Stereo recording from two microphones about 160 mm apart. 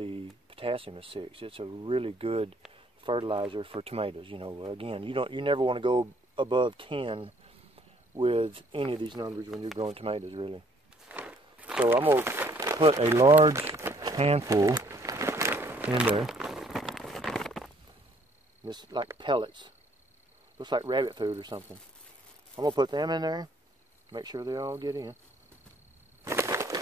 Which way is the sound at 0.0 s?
35° right (ahead or behind).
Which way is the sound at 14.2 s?
40° right (ahead or behind).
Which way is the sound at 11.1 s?
10° right (ahead or behind).